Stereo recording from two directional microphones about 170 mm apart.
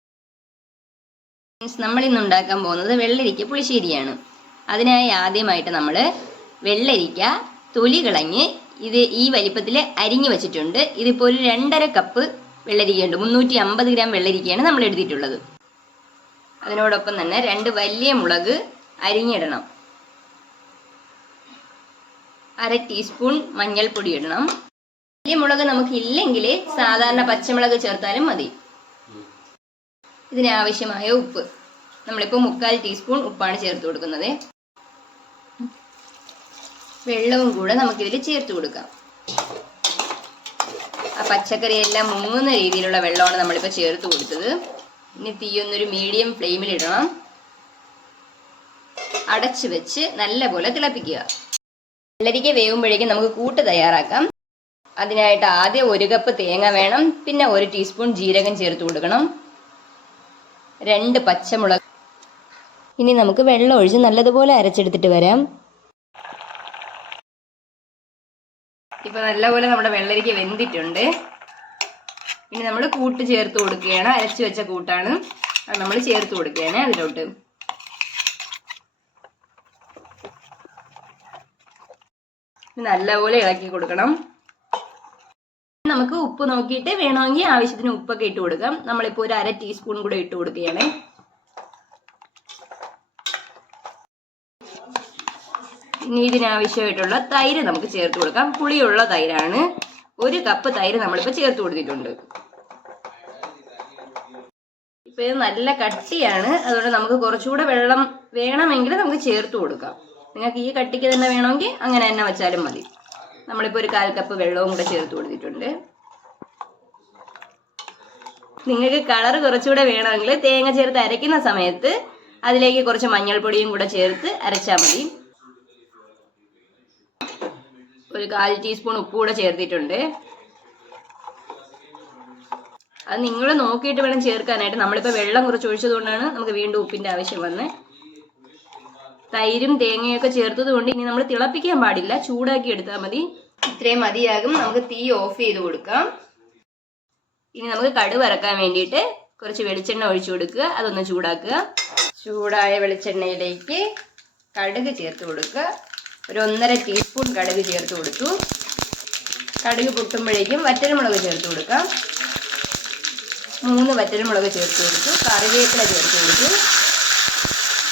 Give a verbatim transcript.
നമ്മൾ ഇന്ന് ഉണ്ടാക്കാൻ പോകുന്നത് വെള്ളരിക്ക പുളിശ്ശേരിയാണ്. അതിനായി ആദ്യമായിട്ട് നമ്മൾ വെള്ളരിക്ക തൊലി കളഞ്ഞ് ഇത് ഈ വലിപ്പത്തിൽ അരിഞ്ഞു വെച്ചിട്ടുണ്ട്. ഇതിപ്പോൾ ഒരു രണ്ടര കപ്പ് വെള്ളരിക്കയുണ്ട്. മുന്നൂറ്റി അമ്പത് ഗ്രാം വെള്ളരിക്കയാണ് നമ്മൾ എടുത്തിട്ടുള്ളത്. അതിനോടൊപ്പം തന്നെ രണ്ട് വലിയ മുളക് അരിഞ്ഞിടണം. അര ടീസ്പൂൺ മഞ്ഞൾപ്പൊടി ഇടണം. വലിയ മുളക് നമുക്ക് ഇല്ലെങ്കിൽ സാധാരണ പച്ചമുളക് ചേർത്താലും മതി. ഇതിനാവശ്യമായ ഉപ്പ് നമ്മളിപ്പോൾ മുക്കാൽ ടീസ്പൂൺ ഉപ്പാണ് ചേർത്ത് കൊടുക്കുന്നത്. വെള്ളവും കൂടെ നമുക്കിതിൽ ചേർത്ത് കൊടുക്കാം. ആ പച്ചക്കറി എല്ലാം മുങ്ങുന്ന രീതിയിലുള്ള വെള്ളമാണ് നമ്മളിപ്പോൾ ചേർത്ത് കൊടുത്തത്. ഇനി തീയൊന്നൊരു മീഡിയം ഫ്ലെയിമിൽ ഇടണം. അടച്ചു വെച്ച് നല്ലപോലെ തിളപ്പിക്കുക. വെള്ളരിക്ക വേവുമ്പോഴേക്കും നമുക്ക് കൂട്ട് തയ്യാറാക്കാം. അതിനായിട്ട് ആദ്യം ഒരു കപ്പ് തേങ്ങ വേണം. പിന്നെ ഒരു ടീസ്പൂൺ ജീരകം ചേർത്ത് കൊടുക്കണം. രണ്ട് പച്ചമുളക്. ഇനി നമുക്ക് വെള്ളം ഒഴിച്ച് നല്ലതുപോലെ അരച്ചെടുത്തിട്ട് വരാം. ഇപ്പൊ നല്ലപോലെ നമ്മുടെ വെള്ളരിക്ക വെന്തിട്ടുണ്ട്. ഇനി നമ്മൾ കൂട്ട് ചേർത്ത് കൊടുക്കുകയാണ്. അരച്ചു വെച്ച കൂട്ടാണ് അത് നമ്മൾ ചേർത്ത് കൊടുക്കുകയാണ് അതിലോട്ട്. നല്ലപോലെ ഇളക്കി കൊടുക്കണം. നമുക്ക് ഉപ്പ് നോക്കിയിട്ട് വേണമെങ്കിൽ ആവശ്യത്തിന് ഉപ്പൊക്കെ ഇട്ട് കൊടുക്കാം. നമ്മളിപ്പോൾ ഒരു അര ടീസ്പൂൺ കൂടെ ഇട്ട് കൊടുക്കുകയാണ്. ഇനി ഇതിനാവശ്യമായിട്ടുള്ള തൈര് നമുക്ക് ചേർത്ത് കൊടുക്കാം. പുളിയുള്ള തൈരാണ്. ഒരു കപ്പ് തൈര് നമ്മളിപ്പോൾ ചേർത്ത് കൊടുത്തിട്ടുണ്ട്. ഇപ്പൊ ഇത് നല്ല കട്ടിയാണ്. അതുകൊണ്ട് നമുക്ക് കുറച്ചുകൂടെ വെള്ളം വേണമെങ്കിൽ നമുക്ക് ചേർത്ത് കൊടുക്കാം. നിങ്ങൾക്ക് ഈ കട്ടിക്ക് തന്നെ വേണമെങ്കിൽ അങ്ങനെ തന്നെ വെച്ചാലും മതി. നമ്മളിപ്പോൾ ഒരു കാൽ കപ്പ് വെള്ളവും കൂടെ ചേർത്ത് കൊടുത്തിട്ടുണ്ട്. നിങ്ങൾക്ക് കളർ കുറച്ചുകൂടെ വേണമെങ്കിൽ തേങ്ങ ചേർത്ത് അരയ്ക്കുന്ന സമയത്ത് അതിലേക്ക് കുറച്ച് മഞ്ഞൾപ്പൊടിയും കൂടെ ചേർത്ത് അരച്ചാൽ മതി. ഒരു കാൽ ടീസ്പൂൺ ഉപ്പ് കൂടെ ചേർത്തിട്ടുണ്ട്. അത് നിങ്ങൾ നോക്കിയിട്ട് വേണം ചേർക്കാനായിട്ട്. നമ്മളിപ്പോൾ വെള്ളം കുറച്ച് ഒഴിച്ചത് കൊണ്ടാണ് നമുക്ക് വീണ്ടും ഉപ്പിൻ്റെ ആവശ്യം വന്ന്. തൈരും തേങ്ങയൊക്കെ ചേർത്തത് കൊണ്ട് ഇനി നമ്മൾ തിളപ്പിക്കാൻ പാടില്ല, ചൂടാക്കി എടുത്താൽ മതി. ഇത്രയും മതിയാകും. നമുക്ക് തീ ഓഫ് ചെയ്ത് കൊടുക്കാം. ഇനി നമുക്ക് കടുക് വറക്കാൻ വേണ്ടിയിട്ട് കുറച്ച് വെളിച്ചെണ്ണ ഒഴിച്ചു കൊടുക്കുക. അതൊന്ന് ചൂടാക്കുക. ചൂടായ വെളിച്ചെണ്ണയിലേക്ക് കടുക് ചേർത്ത് കൊടുക്കുക. ഒരു ഒന്നര ടീസ്പൂൺ കടുക് ചേർത്ത് കൊടുത്തു. കടുക് പൊട്ടുമ്പോഴേക്കും വറ്റൽമുളക് ചേർത്ത് കൊടുക്കാം. മൂന്ന് വറ്റൽമുളക് ചേർത്ത് കൊടുത്തു. കറിവേപ്പില ചേർത്ത് കൊടുത്തു.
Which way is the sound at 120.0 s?
Centre (ahead or behind).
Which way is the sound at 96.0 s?
10° right (ahead or behind).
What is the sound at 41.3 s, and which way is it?
A woman's voice, centre (ahead or behind).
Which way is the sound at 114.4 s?
10° left (ahead or behind).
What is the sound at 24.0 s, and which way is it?
A woman's voice, centre (ahead or behind).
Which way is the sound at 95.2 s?
30° right (ahead or behind).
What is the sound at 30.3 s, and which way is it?
A woman's voice, centre (ahead or behind).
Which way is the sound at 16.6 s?
Centre (ahead or behind).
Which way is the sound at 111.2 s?
5° right (ahead or behind).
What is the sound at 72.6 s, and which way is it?
Speech, 10° right (ahead or behind).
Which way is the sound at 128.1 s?
Centre (ahead or behind).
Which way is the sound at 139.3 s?
5° right (ahead or behind).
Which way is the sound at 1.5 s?
Centre (ahead or behind).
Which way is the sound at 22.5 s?
Centre (ahead or behind).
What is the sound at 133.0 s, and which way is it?
A woman's voice, centre (ahead or behind).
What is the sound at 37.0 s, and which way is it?
A woman's voice, centre (ahead or behind).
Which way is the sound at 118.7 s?
Centre (ahead or behind).